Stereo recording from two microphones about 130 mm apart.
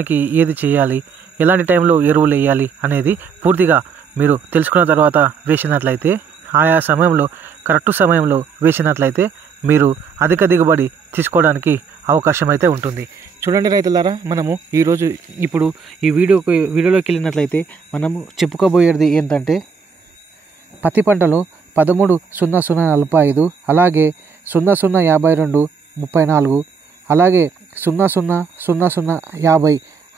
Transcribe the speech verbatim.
ఏది చేయాలి, ఎలాంటి టైంలో ఎరువులు వేయాలి అనేది పూర్తిగా మీరు తెలుసుకున్న తర్వాత వేసినట్లయితే, ఆయా సమయంలో కరెక్ట్ సమయంలో వేసినట్లయితే మీరు అధిక దిగుబడి తీసుకోవడానికి అవకాశం అయితే ఉంటుంది. చూడండి రైతులారా, మనము ఈరోజు ఇప్పుడు ఈ వీడియోకి వీడియోలోకి వెళ్ళినట్లయితే మనము చెప్పుకోబోయేది ఏంటంటే, పత్తి పంటలో పదమూడు సున్నా సున్నా నలభై ఐదు, అలాగే సున్నా సున్నా యాభై రెండు ముప్పై నాలుగు, అలాగే సున్నా సున్నా సున్నా సున్నా యాభై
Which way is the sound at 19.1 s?
10° left (ahead or behind).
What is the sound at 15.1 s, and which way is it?
Speech, 15° right (ahead or behind).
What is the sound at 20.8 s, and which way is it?
Speech, 15° right (ahead or behind).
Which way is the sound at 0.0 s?
15° right (ahead or behind).